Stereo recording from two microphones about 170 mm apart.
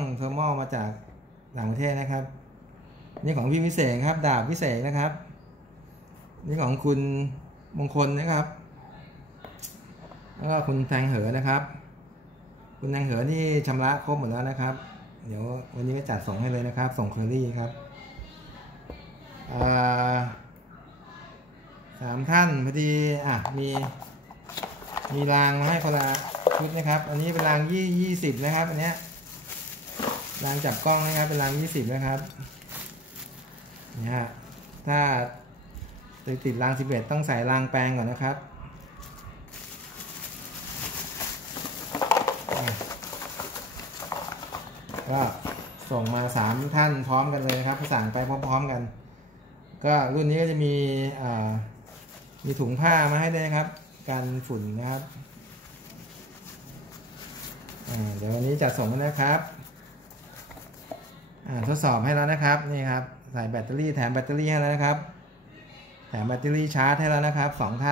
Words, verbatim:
เทอร์มอลมาจากต่างประเทศนะครับนี่ของพี่วิเศษครับดาบวิเศษนะครับนี่ของคุณมงคลนะครับแล้วก็คุณแทงเหอนะครับคุณแทงเหอนี่ชำระครบหมดแล้วนะครับเดี๋ยววันนี้ก็จัดส่งให้เลยนะครับส่งเคอรี่ครับสามท่านพอดีอ่ะมีมีรางมาให้คนละชุดนะครับอันนี้เป็นรางยี่ยี่สิบนะครับอันเนี้ยรางจับกล้องนะครับเป็นรางยี่สิบนะครับนี่ฮะถ้าติดติดรางสิบเอ็ดต้องใส่รางแปลงก่อนนะครับก็ส่งมาสามท่านพร้อมกันเลยครับสั่งไปพร้อมๆกันก็รุ่นนี้ก็จะมีอ่ามีถุงผ้ามาให้ด้วยครับกันฝุ่นนะครับอ่าเดี๋ยววันนี้จัดส่งนะครับอ่าทดสอบให้แล้วนะครับนี่ครับใส่แบตเตอรี่แถมแบตเตอรี่ให้แล้วนะครับแถมแบตเตอรี่ชาร์จให้แล้วนะครับสองท่าน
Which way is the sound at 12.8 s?
45° right (ahead or behind).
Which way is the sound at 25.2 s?
45° right (ahead or behind).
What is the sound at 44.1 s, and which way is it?
Clip-clop, 20° left (ahead or behind).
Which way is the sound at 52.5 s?
50° right (ahead or behind).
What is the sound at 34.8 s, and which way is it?
Speech, 45° right (ahead or behind).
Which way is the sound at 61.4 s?
55° right (ahead or behind).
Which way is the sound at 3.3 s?
45° right (ahead or behind).